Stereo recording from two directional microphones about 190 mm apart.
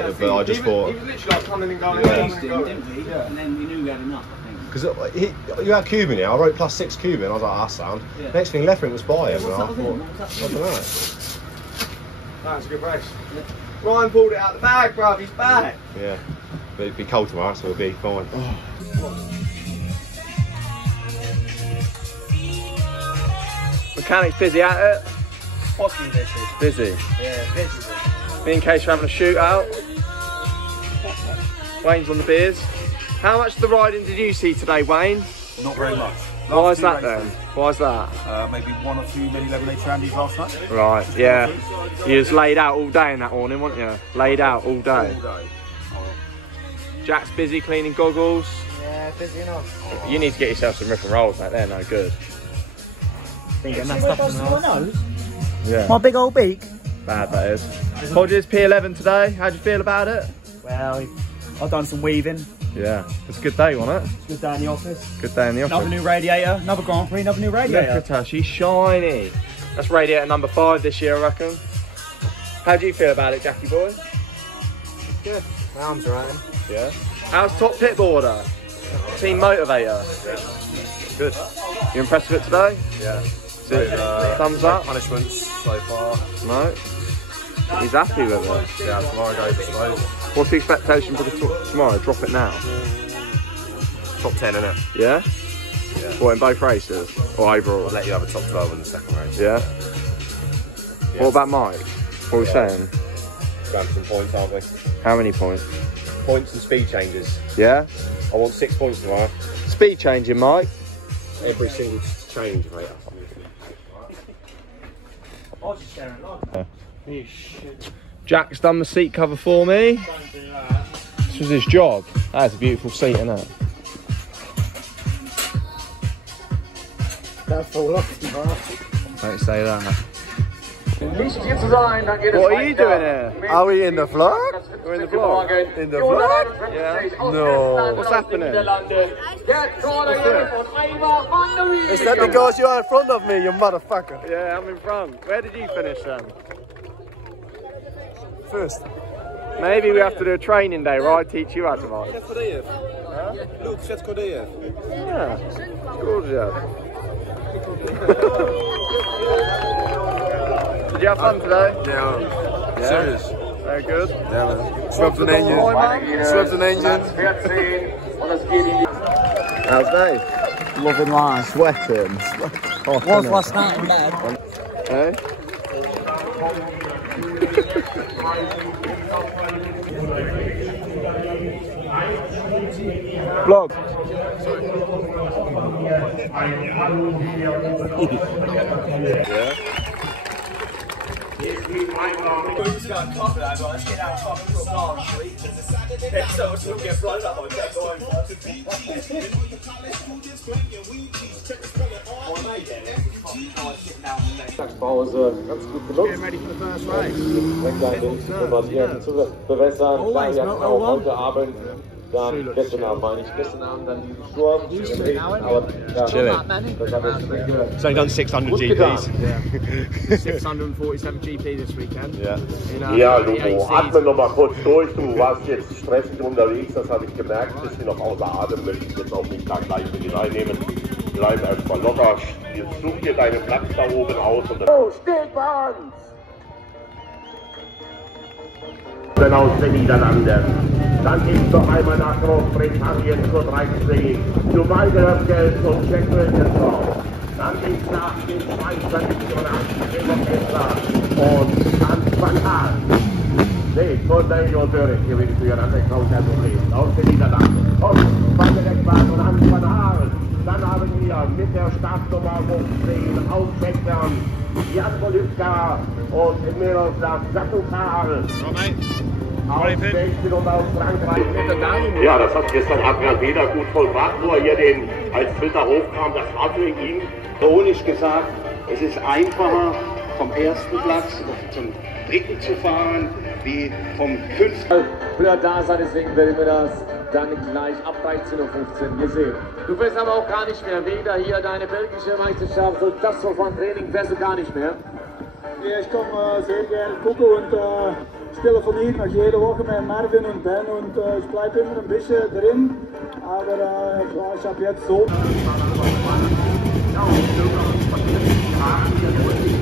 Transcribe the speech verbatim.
But I just he thought... Was, he was literally like coming and going, yeah. coming and going. Didn't we? Yeah. And then we knew we had enough, I think. Because you had Cuban here, I wrote plus six Cuban, I was like, ah, sound. Yeah. Next thing, left wing was by him, yeah, and I thought, what was that? I don't know. That's a good race. Yeah. Ryan pulled it out the bag, bruv, he's back. Yeah, but it'd be cold tomorrow, so we'll be fine. Oh. Mechanic's busy at it. Fucking busy. Busy? Yeah, busy. Me and Case are having a shootout. Wayne's on the beers. How much of the riding did you see today, Wayne? Not very much. Last Why is that races. then? Why is that? Uh, maybe one or two mini lemonade shandies last night. Right, yeah. You was laid out all day in that morning, weren't you? Laid out all day. All day. Oh. Jack's busy cleaning goggles. Yeah, busy enough. Oh. You need to get yourself some rip and rolls, mate. They're no good. You get messed up in my nose. Yeah. My big old beak. Bad that is. Hodges P eleven today. How'd you feel about it? Well, I've done some weaving. Yeah, it's a good day, wasn't it? It's a good day in the office. Good day in the office. Another new radiator, another Grand Prix, another new radiator. Look at her, she's shiny. That's radiator number five this year, I reckon. How do you feel about it, Jackie boy? It's good. My arms are right. Yeah. How's top pit order? Team motivator. Yeah. Good. You impressed with it today? Yeah. Is it uh, thumbs up? Punishments so far. No. He's happy with it. Yeah, tomorrow goes, I suppose. What's the expectation for the tomorrow? Drop it now. Top ten, innit? Yeah? Yeah. What, in both races? Or overall? I'll let you have a top twelve in the second race. Yeah? Yeah. What about Mike? What are we yeah. saying? Grab some points, aren't we? How many points? Points and speed changes. Yeah? I want six points tomorrow. Speed changing, Mike? Every single change, mate. I was just staring at it. Jack's done the seat cover for me. Don't do that. This was his job. That's a beautiful seat, isn't it? That'll fall off tomorrow. Don't say that. What are you doing here? Are we in the vlog? We're in the vlog. In the vlog? Yeah. No. What's happening? What's Is that because you're in front of me, you motherfucker? Yeah, I'm in front. Where did you finish then? First. Maybe we have to do a training day where I teach you how to ride. Huh? Look, let's go there. Yeah. Good job. Did you have fun today? Yeah. yeah. Serious. Very good. Yeah, man. Swept an engine. Swept an engine. How's Dave? Loving life. Sweating. Oh, what was last night in bed? Huh? Vlog. Yeah. We just got a coffee though, but let's get out of fucking little bar and sleep. So we'll get blown up on that going. Pause, ganz gut genutzt. Getting ready for the first race. Zu bewässern. Klar, wir hatten auch heute Abend, dann gestern Abend meine ich, gestern Abend dann diesen Sturm. Aber so done six hundred G Ps. Yeah. six hundred forty-seven G P this weekend. Yeah. In, uh, ja, Lupo, atme noch mal kurz durch. Du warst jetzt stressig unterwegs, das habe ich gemerkt. Ein bisschen noch außer Atem, möchte ich jetzt auch nicht da gleich mit reinnehmen. Bleib erstmal locker. Jetzt such dir deinen Platz da oben aus. Und oh, Stillband! Aus den Niederlanden. Dann geht's noch einmal nach Großbritannien zur dreizehn. Dubai gehört Geld und Jack Williams drauf. Dann geht's nach den Schweizer siebenundachtzig Orchester und Hans van Gaal. Nee, von Daniel Dörrig gewinnt für an der Counter-Problem aus den Niederlanden. Und beide Wegwagen und Hans van Gaal. Dann haben wir mit der Startnummer fünfzehn Aufwächtern Jan Molüska und Miroslav Satukal. Aus Belgien und aus Frankreich mit der Dame. Ja, das hat gestern Adrian Peter gut vollbracht, wo er hier den als Dritter hochkam. Das war für ihn, ironisch gesagt, es ist einfacher vom ersten Platz zum dritten zu fahren, wie vom fünften. Für da sein, deswegen werden wir das dann gleich ab dreizehn Uhr fünfzehn hier sehen. Du wirst aber auch gar nicht mehr, weder hier deine belgische Meisterschaft und das von Training fährst du gar nicht mehr. Ja, ich komme äh, sehr gerne gucken und äh, telefoniere noch jede Woche mit Marvin und Ben und äh, ich bleibe immer ein bisschen drin, aber äh, ich habe jetzt so...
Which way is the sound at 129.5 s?
Centre (ahead or behind).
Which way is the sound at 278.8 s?
5° left (ahead or behind).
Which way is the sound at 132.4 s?
5° right (ahead or behind).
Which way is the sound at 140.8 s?
40° left (ahead or behind).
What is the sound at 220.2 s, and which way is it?
Speech, centre (ahead or behind).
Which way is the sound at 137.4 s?
15° left (ahead or behind).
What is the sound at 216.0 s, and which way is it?
Speech, 10° left (ahead or behind).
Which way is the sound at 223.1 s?
5° left (ahead or behind).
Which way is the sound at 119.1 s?
Centre (ahead or behind).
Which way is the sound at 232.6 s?
65° left (ahead or behind).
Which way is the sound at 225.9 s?
20° right (ahead or behind).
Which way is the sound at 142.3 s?
15° left (ahead or behind).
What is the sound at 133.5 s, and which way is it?
Speech, 15° left (ahead or behind).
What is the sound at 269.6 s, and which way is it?
Speech, 5° left (ahead or behind).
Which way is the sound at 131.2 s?
20° left (ahead or behind).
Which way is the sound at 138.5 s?
35° left (ahead or behind).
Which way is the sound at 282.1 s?
55° left (ahead or behind).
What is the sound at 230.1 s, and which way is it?
Speech, 55° left (ahead or behind).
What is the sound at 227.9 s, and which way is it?
Speech, 35° right (ahead or behind).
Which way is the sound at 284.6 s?
30° right (ahead or behind).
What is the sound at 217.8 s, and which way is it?
Speech, 5° left (ahead or behind).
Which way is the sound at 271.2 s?
Centre (ahead or behind).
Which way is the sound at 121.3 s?
Centre (ahead or behind).